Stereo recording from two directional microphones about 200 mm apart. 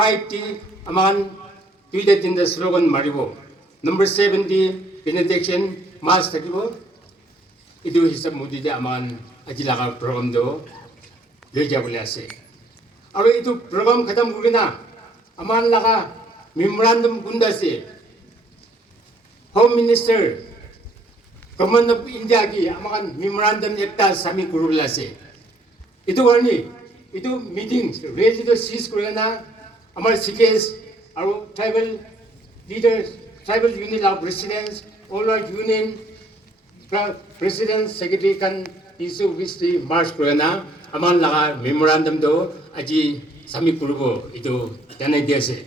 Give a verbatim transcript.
Five aman tweeted in the slogan Maribo. Number seventy benediction mas takibo. Itu hisab mudi de aman ajilaka program do leja boleh ase. Aro itu program khatam kurina aman laka memorandum gunda se. Home Minister Government of India ki aman memorandum ekta sami kurula se. Itu warni itu meeting ready to seize kurina amar Sikhs our tribal leaders, tribal union of presidents, all our union presidents, secretary kan isu wisti march kurana aman laga memorandum do aji sami kurubo itu tanay dia se.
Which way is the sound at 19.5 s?
30° left (ahead or behind).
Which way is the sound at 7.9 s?
30° left (ahead or behind).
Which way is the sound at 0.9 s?
25° left (ahead or behind).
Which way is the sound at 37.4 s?
30° left (ahead or behind).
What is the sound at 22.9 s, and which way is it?
A man's voice, 30° left (ahead or behind).